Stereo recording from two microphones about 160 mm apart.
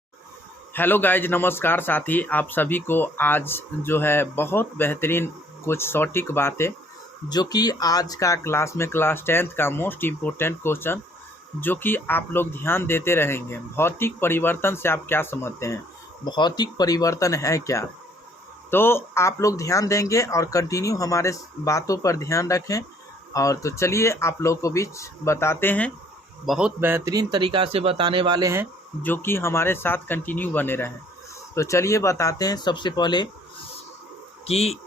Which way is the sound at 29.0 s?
15° left (ahead or behind).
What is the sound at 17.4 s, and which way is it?
Speech, 20° left (ahead or behind).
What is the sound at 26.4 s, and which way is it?
A man's voice, 5° right (ahead or behind).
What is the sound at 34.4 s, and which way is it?
Speech, 40° left (ahead or behind).